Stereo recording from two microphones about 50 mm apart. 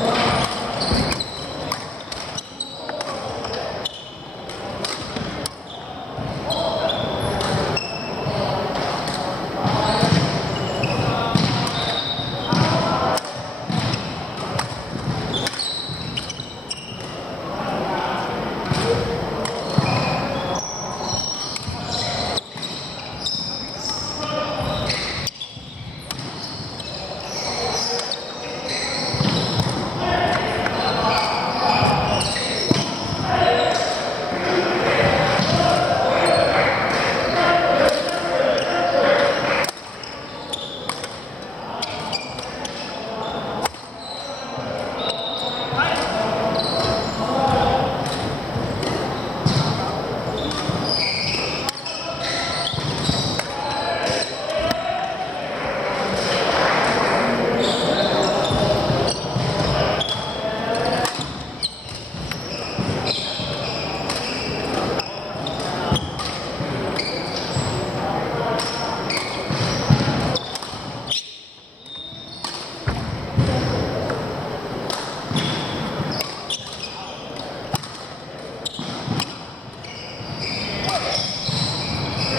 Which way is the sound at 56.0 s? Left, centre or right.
Centre.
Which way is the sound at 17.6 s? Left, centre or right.
Centre.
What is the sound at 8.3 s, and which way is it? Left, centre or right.
Train, centre.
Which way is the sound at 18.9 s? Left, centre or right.
Centre.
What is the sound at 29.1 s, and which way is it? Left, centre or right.
Basketball bounce, centre.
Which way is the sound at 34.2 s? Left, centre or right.
Centre.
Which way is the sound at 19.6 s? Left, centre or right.
Centre.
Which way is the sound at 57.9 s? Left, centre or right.
Centre.